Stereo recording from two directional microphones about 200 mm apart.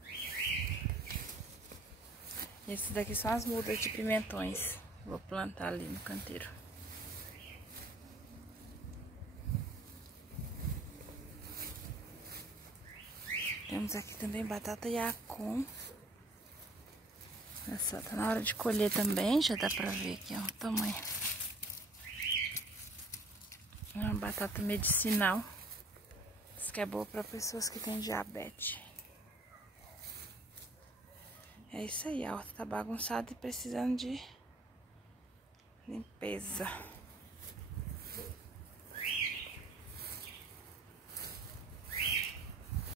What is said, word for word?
Esses daqui são as mudas de pimentões. Vou plantar ali no canteiro. Temos aqui também batata yacon. Olha só, tá na hora de colher também. Já dá pra ver aqui, ó, o tamanho. É uma batata medicinal. Isso que é boa pra pessoas que têm diabetes. É isso aí, a horta tá bagunçada e precisando de limpeza.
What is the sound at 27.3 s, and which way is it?
Speech, 15° left (ahead or behind).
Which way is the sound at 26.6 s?
5° left (ahead or behind).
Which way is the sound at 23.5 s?
10° left (ahead or behind).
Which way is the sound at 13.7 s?
15° left (ahead or behind).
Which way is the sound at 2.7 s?
10° left (ahead or behind).